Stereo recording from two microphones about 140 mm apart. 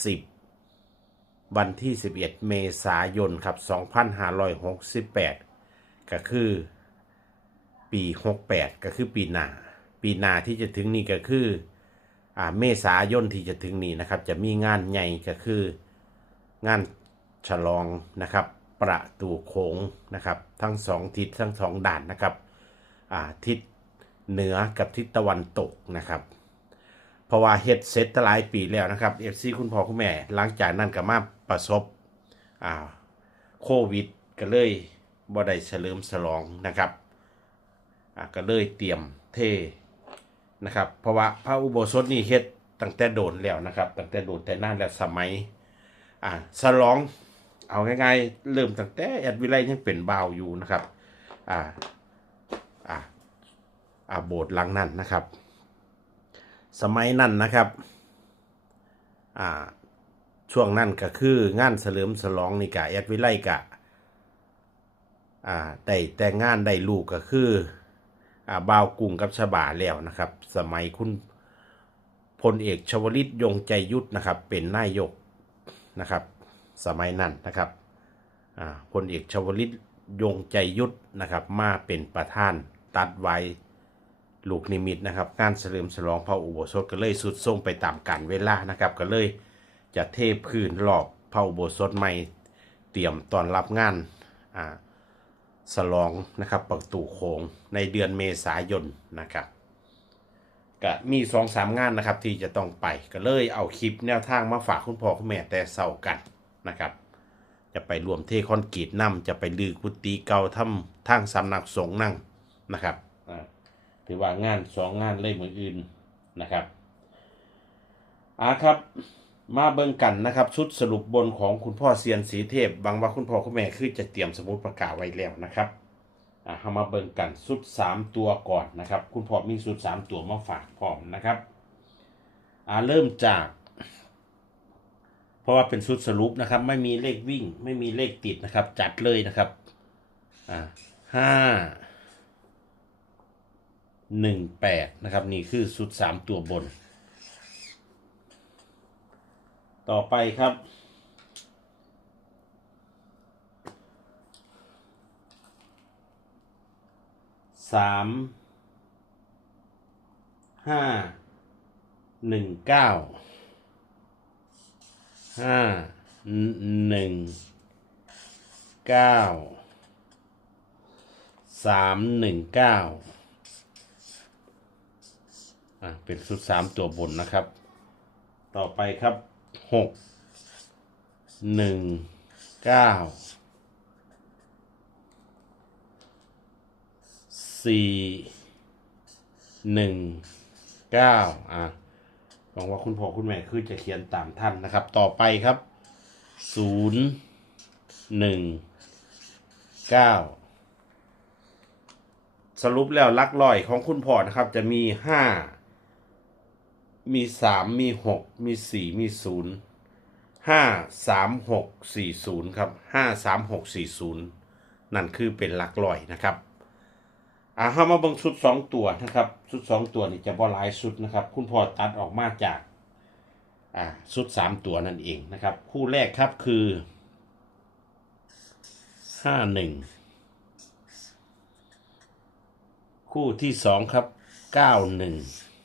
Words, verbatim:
สิบวันที่สิบเอ็ดเมษายนครับสองพันห้าร้อยหกสิบแปดก็คือปีหกแปดก็คือปีหน้าปีหน้าที่จะถึงนี่ก็คืออ่าเมษายนที่จะถึงนี้นะครับจะมีงานใหญ่ก็คืองานฉลองนะครับประตูโขงนะครับทั้งสองทิศทั้งสองด่านนะครับอ่าทิศเหนือกับทิศตะวันตกนะครับเพราะว่าเฮ็ดเสร็จหลายปีแล้วนะครับ เอฟ ซี คุณพ่อคุณแม่หลังจากนั้นก็มาประสบอ่าโควิดก็เลยบ่ได้เฉลิมฉลองนะครับอ่าก็เลยเตรียมเทนะครับเพราะว่าพระอุโบสถนี่เฮ็ดตั้งแต่โดนแล้วนะครับตั้งแต่โดนแต่นานแล้วสมัยอ่าฉลองเอาง่ายๆเริ่มตั้งแต่แอดวิไลยังเป็นบ่าวอยู่นะครับอ่าอ่าอ่าโบสถ์หลังนั้นนะครับสมัยนั้นนะครับอ่าช่วงนั้นก็คืองานเฉลิมฉลองนี่กะแอดวิไลกะอ่าได้แต่งงานได้ลูกก็คืออ่าบ่าวกุ้งกับฉบาแล้วนะครับสมัยคุณพลเอกชวลิตยงใจยุทธนะครับเป็นนายกนะครับสมัยนั้นนะครับอ่าพลเอกชวลิตยงใจยุทธนะครับมาเป็นประธานตัดไว้ลูกนิมิตนะครับการเฉลิมฉลองพระอุโบสถก็เลยสุดทรงไปตามกาลเวลานะครับก็เลยจะเทพื้นรอบพระอุโบสถใหม่เตรียมต้อนรับงานอ่าฉลองนะครับประตูโขงในเดือนเมษายนนะครับก็มี สองสาม งานนะครับที่จะต้องไปก็เลยเอาคลิปแนวทางมาฝากคุณพ่อคุณแม่แต่เช้ากันนะครับจะไปรวมเทคอนกรีตนำจะไปลือกุฏิเก่าทำทางสำนักสงฆ์นั่งนะครับถือว่างานสองงานเลยเหมือนอื่นนะครับอ่าครับมาเบิ่งกันนะครับชุดสรุปบนของคุณพ่อเซียนสีเทพบางว่าคุณพ่อคุณแม่คือจะเตรียมสมุดประกาศไว้แล้วนะครับอ่าเอามาเบิ่งกันชุดสามตัวก่อนนะครับคุณพ่อมีชุดสามตัวมาฝากพร้อมนะครับอ่าเริ่มจากเพราะว่าเป็นชุดสรุปนะครับไม่มีเลขวิ่งไม่มีเลขติดนะครับจัดเลยนะครับอ่าห้าหนึ่งแปดนะครับนี่คือชุดสามตัวบนต่อไปครับสามห้าหนึ่งเก้าห้าหนึ่งเก้าสามหนึ่งเก้าอ่ะเป็นชุดสามตัวบนนะครับต่อไปครับหกหนึ่งเก้าสี่หนึ่งเก้าอ่ะหวังว่าคุณพ่อคุณแม่คือจะเขียนตามท่านนะครับต่อไปครับศูนย์หนึ่งเก้าสรุปแล้วหลักร้อยของคุณพ่อนะครับจะมีห้ามีสามมีหกมีสี่มีศูนย์ห้าสามหกสี่ศูนย์ครับห้าสามหกสี่ศูนย์นั่นคือเป็นหลักร้อยนะครับอ่าเข้ามาเบิ่งชุดสองตัวนะครับชุดสองตัวนี่จะบ่หลายชุดนะครับคุณพ่อตัดออกมาจากอ่าชุดสามตัวนั่นเองนะครับคู่แรกครับคือห้าหนึ่งคู่ที่สองครับเก้าหนึ่ง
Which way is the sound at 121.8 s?
20° left (ahead or behind).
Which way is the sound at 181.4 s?
65° left (ahead or behind).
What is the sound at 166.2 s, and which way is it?
Speech, 85° left.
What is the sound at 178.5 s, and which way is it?
Speech, 80° left.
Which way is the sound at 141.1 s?
70° left (ahead or behind).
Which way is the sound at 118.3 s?
35° left (ahead or behind).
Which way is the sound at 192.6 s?
70° left (ahead or behind).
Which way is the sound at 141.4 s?
70° left (ahead or behind).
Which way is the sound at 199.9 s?
55° left (ahead or behind).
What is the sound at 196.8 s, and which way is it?
Speech, 70° left (ahead or behind).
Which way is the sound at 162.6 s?
70° left (ahead or behind).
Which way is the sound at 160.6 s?
90° left.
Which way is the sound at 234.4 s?
55° left (ahead or behind).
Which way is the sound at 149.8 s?
35° left (ahead or behind).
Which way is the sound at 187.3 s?
65° left (ahead or behind).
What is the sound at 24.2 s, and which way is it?
Speech, 20° right (ahead or behind).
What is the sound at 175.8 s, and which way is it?
Speech, 65° left (ahead or behind).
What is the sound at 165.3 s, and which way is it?
Speech, 70° left (ahead or behind).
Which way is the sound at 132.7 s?
70° left (ahead or behind).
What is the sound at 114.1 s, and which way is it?
Speech, 45° left (ahead or behind).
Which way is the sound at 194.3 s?
65° left (ahead or behind).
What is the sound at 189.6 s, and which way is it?
Speech, 65° left (ahead or behind).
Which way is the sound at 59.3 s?
20° right (ahead or behind).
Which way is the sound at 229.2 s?
55° left (ahead or behind).